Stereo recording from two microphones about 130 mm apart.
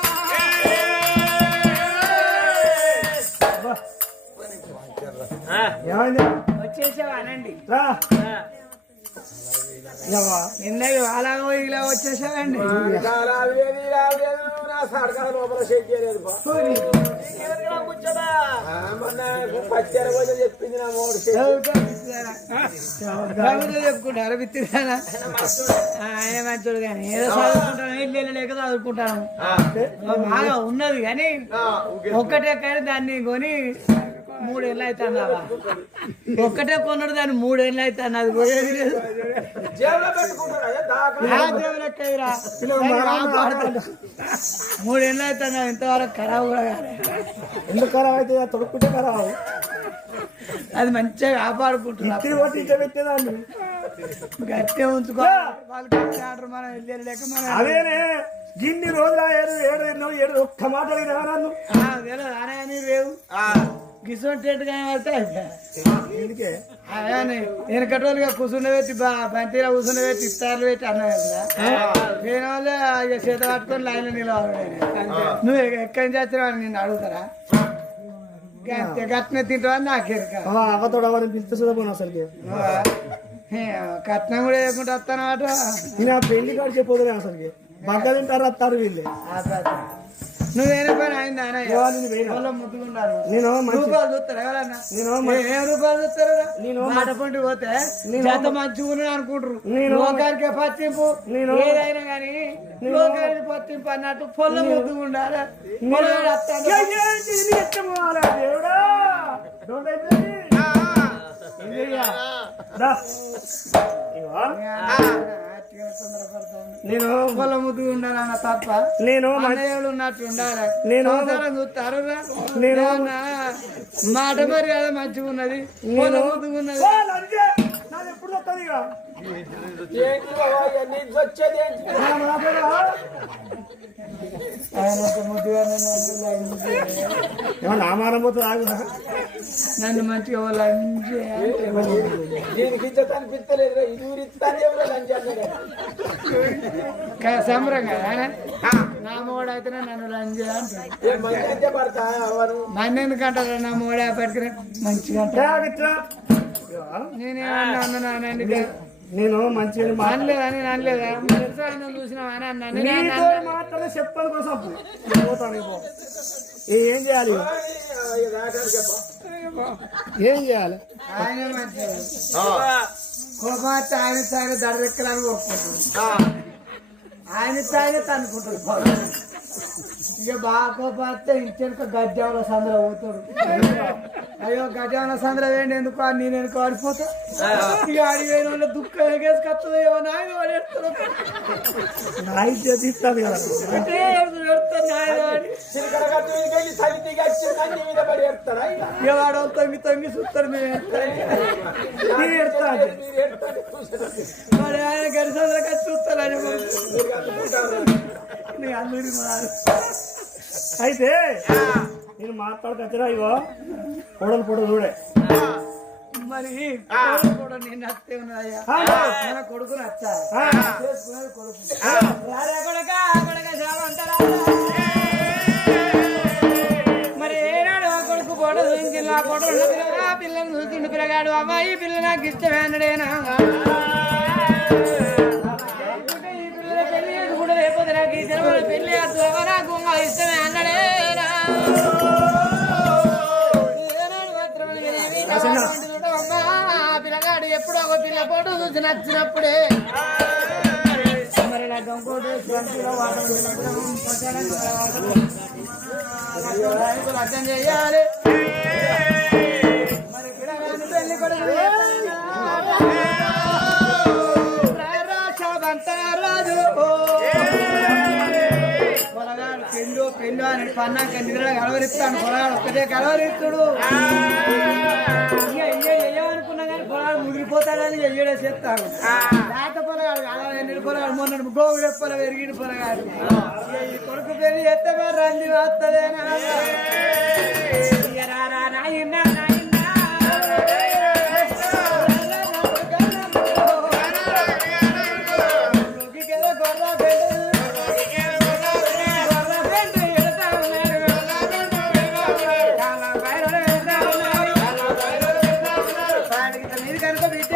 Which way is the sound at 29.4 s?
10° left (ahead or behind).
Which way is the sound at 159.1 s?
20° left (ahead or behind).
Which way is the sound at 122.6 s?
15° left (ahead or behind).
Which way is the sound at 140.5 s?
55° right (ahead or behind).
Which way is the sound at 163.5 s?
15° left (ahead or behind).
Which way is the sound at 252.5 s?
15° left (ahead or behind).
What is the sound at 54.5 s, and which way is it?
A man's voice, centre (ahead or behind).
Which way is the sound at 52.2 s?
25° left (ahead or behind).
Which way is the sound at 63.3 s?
Centre (ahead or behind).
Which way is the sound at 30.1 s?
5° right (ahead or behind).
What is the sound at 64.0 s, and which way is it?
A man's voice, 10° right (ahead or behind).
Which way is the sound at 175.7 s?
10° left (ahead or behind).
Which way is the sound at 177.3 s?
20° right (ahead or behind).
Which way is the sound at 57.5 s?
20° left (ahead or behind).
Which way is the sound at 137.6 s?
15° left (ahead or behind).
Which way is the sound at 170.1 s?
60° left (ahead or behind).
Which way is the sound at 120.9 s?
15° left (ahead or behind).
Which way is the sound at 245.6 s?
25° left (ahead or behind).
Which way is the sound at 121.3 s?
Centre (ahead or behind).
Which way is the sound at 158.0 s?
5° right (ahead or behind).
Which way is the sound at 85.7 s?
30° left (ahead or behind).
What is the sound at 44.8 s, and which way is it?
Speech, centre (ahead or behind).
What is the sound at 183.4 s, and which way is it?
Speech, centre (ahead or behind).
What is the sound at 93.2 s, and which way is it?
A man's voice, 25° left (ahead or behind).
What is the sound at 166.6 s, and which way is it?
Speech, 30° left (ahead or behind).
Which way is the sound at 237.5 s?
15° right (ahead or behind).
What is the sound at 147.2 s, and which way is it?
A man's voice, centre (ahead or behind).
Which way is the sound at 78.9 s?
5° right (ahead or behind).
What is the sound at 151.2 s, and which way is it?
A man's voice, 25° left (ahead or behind).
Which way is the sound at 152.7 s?
Centre (ahead or behind).